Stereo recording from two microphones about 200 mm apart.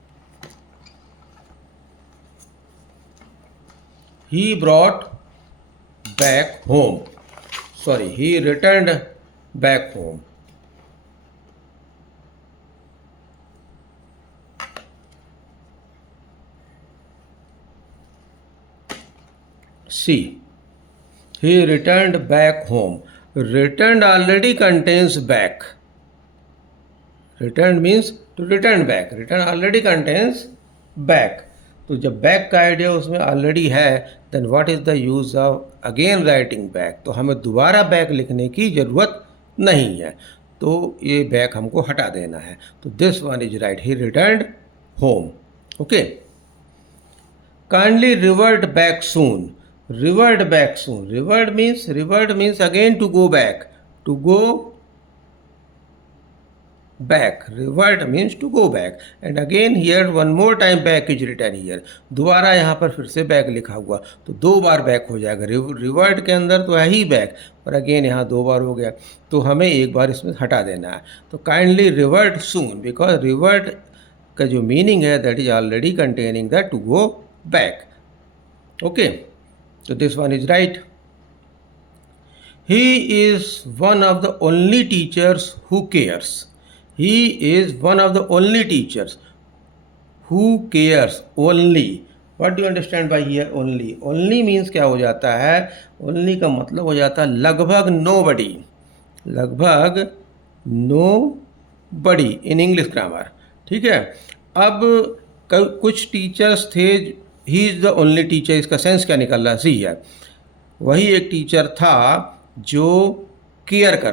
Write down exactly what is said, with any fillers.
He brought back home. Sorry, he returned back home. C. He returned back home. Returned already contains back. Returned means to return back. Return already contains back. तो जब back का idea उसमें already है, then what is the use of again writing back. तो हमें दोबारा back लिखने की ज़रूरत नहीं है, तो ये बैक हमको हटा देना है. तो this one is right. He returned home. Okay. Kindly revert back soon. Revert back soon. Revert means revert means again to go back. To go back. Revert means to go back. And again here one more time back is written here. दोबारा यहाँ पर फिर से back लिखा हुआ, तो दो बार back हो जाएगा. Revert के अंदर तो है ही back, पर again यहाँ दो बार हो गया, तो हमें एक बार इसमें हटा देना है. तो kindly revert soon, because revert का जो meaning है that is already containing that to go back. Okay, so this one is right. He is one of the only teachers who cares. He is one of the only teachers who cares. Only. What do you understand by here only? Only means क्या हो जाता है? Only का मतलब हो जाता है लगभग nobody. लगभग nobody in English grammar. ठीक है. अब कुछ टीचर्स थे. He is the only teacher. इसका सेंस क्या निकल रहा है? सी है. वही एक टीचर था जो केयर कर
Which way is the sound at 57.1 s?
60° right (ahead or behind).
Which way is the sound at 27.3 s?
60° right (ahead or behind).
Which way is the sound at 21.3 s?
50° right (ahead or behind).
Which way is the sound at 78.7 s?
55° right (ahead or behind).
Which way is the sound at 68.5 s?
60° right (ahead or behind).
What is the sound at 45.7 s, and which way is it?
Speech, 60° right (ahead or behind).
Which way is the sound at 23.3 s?
55° right (ahead or behind).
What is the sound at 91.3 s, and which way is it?
A man's voice, 60° right (ahead or behind).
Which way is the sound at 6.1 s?
50° right (ahead or behind).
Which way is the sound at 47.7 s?
50° right (ahead or behind).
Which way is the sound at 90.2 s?
60° right (ahead or behind).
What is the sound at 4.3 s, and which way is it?
Speech, 50° right (ahead or behind).